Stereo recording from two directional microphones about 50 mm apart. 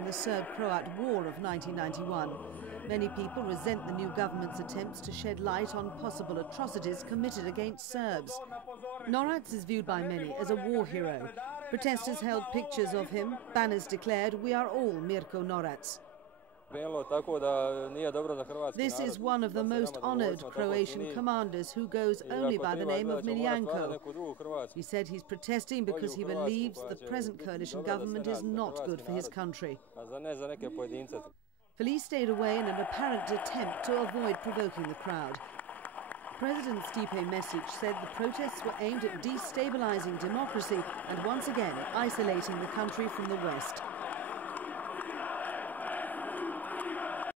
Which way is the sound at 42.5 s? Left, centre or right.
Left.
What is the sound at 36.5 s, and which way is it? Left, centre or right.
Speech, left.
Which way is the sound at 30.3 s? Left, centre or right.
Left.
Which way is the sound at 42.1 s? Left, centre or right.
Left.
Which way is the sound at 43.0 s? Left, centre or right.
Left.